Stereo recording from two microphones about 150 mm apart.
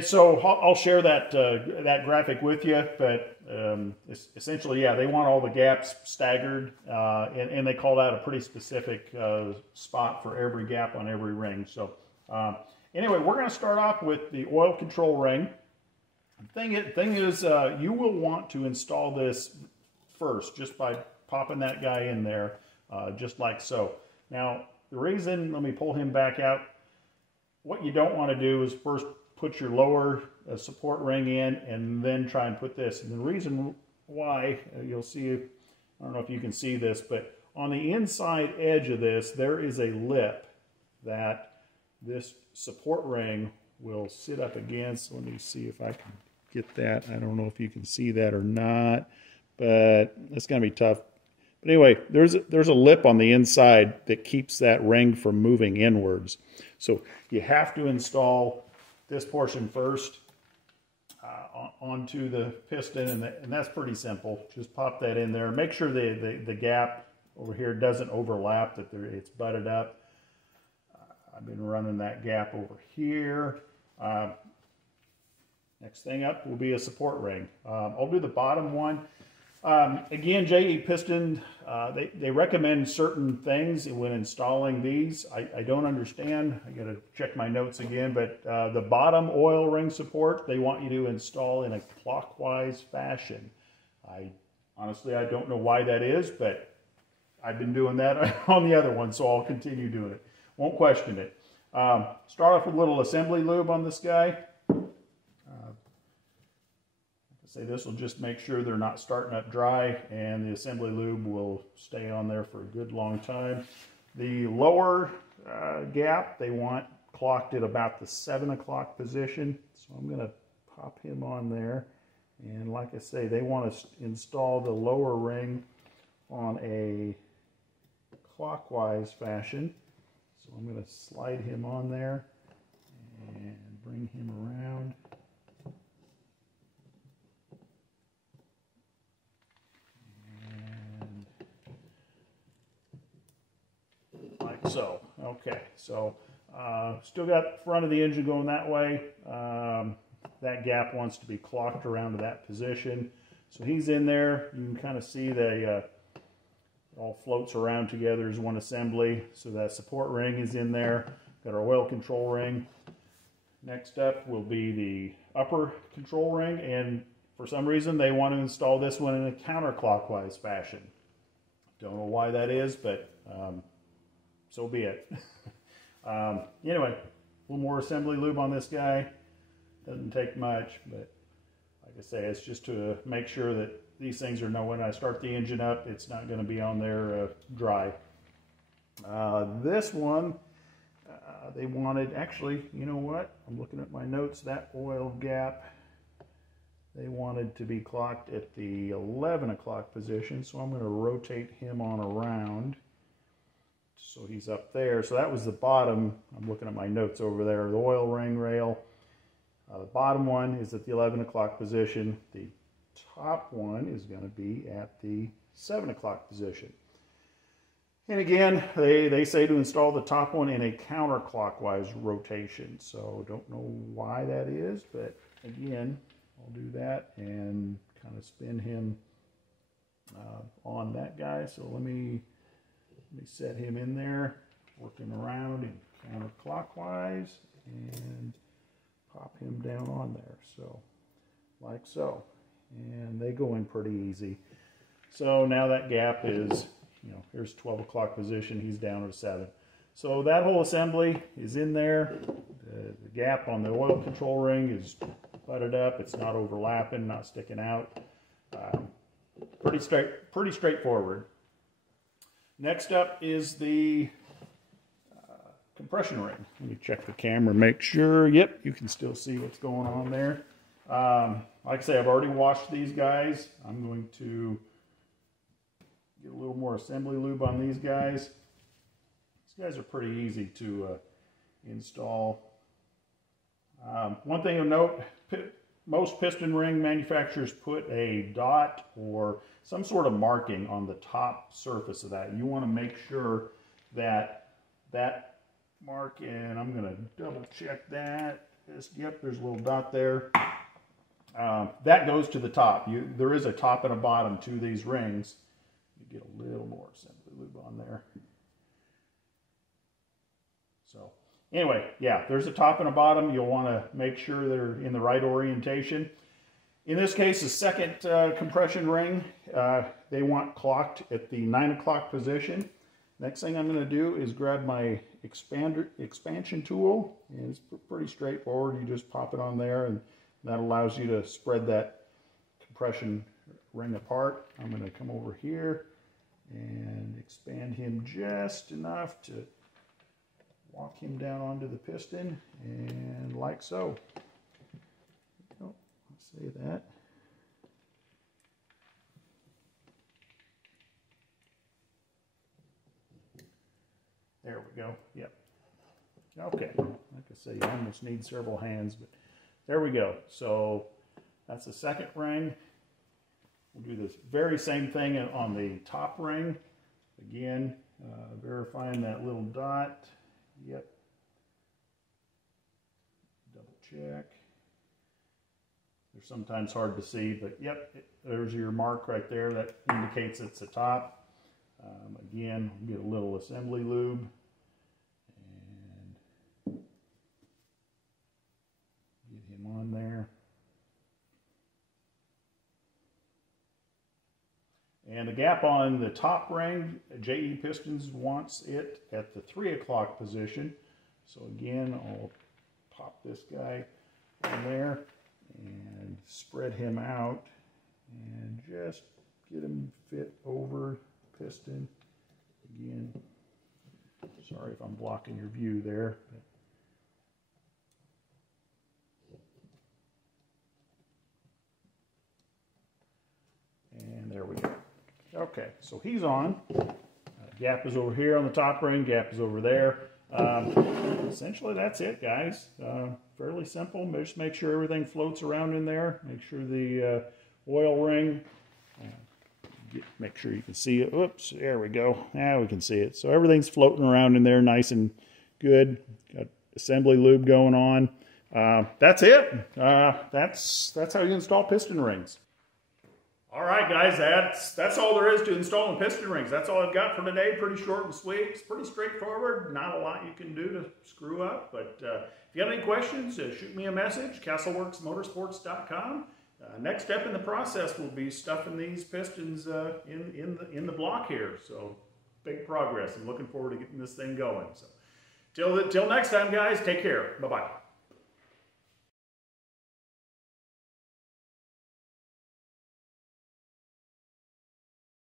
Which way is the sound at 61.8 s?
35° left (ahead or behind).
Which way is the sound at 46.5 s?
75° left (ahead or behind).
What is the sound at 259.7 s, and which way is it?
Speech, 35° left (ahead or behind).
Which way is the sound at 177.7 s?
30° left (ahead or behind).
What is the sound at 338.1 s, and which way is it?
Speech, 25° left (ahead or behind).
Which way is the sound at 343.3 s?
25° left (ahead or behind).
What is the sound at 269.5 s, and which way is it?
Speech, 30° left (ahead or behind).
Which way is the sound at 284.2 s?
35° left (ahead or behind).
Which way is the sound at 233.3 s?
30° left (ahead or behind).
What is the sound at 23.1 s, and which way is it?
Speech, 35° left (ahead or behind).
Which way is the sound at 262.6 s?
45° left (ahead or behind).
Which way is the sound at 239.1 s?
10° left (ahead or behind).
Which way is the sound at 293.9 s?
35° left (ahead or behind).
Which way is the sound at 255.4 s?
40° left (ahead or behind).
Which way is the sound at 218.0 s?
25° left (ahead or behind).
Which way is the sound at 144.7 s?
30° left (ahead or behind).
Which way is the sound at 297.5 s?
25° left (ahead or behind).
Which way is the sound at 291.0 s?
35° left (ahead or behind).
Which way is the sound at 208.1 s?
10° left (ahead or behind).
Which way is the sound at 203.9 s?
10° left (ahead or behind).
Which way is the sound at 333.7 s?
25° left (ahead or behind).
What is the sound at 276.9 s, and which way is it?
Speech, 30° left (ahead or behind).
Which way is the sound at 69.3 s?
35° left (ahead or behind).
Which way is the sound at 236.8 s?
15° left (ahead or behind).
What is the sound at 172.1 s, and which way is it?
Speech, 35° left (ahead or behind).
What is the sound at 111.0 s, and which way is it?
Speech, 35° left (ahead or behind).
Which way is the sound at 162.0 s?
30° left (ahead or behind).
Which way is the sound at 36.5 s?
40° left (ahead or behind).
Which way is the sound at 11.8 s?
30° left (ahead or behind).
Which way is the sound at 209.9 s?
15° left (ahead or behind).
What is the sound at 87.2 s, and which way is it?
Speech, 20° left (ahead or behind).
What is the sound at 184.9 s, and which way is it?
Speech, 35° left (ahead or behind).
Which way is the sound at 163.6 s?
35° left (ahead or behind).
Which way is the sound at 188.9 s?
20° left (ahead or behind).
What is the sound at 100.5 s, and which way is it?
Speech, 35° left (ahead or behind).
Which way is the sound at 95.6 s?
35° left (ahead or behind).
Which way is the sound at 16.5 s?
35° left (ahead or behind).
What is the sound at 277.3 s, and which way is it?
A man's voice, 35° left (ahead or behind).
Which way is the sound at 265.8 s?
35° left (ahead or behind).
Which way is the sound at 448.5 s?
90° left.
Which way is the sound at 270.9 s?
20° left (ahead or behind).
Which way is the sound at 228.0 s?
30° left (ahead or behind).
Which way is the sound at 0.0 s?
35° left (ahead or behind).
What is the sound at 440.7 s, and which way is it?
Speech, 50° left (ahead or behind).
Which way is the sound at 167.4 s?
35° left (ahead or behind).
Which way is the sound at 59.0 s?
25° left (ahead or behind).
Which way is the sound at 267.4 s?
60° left (ahead or behind).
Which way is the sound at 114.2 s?
25° left (ahead or behind).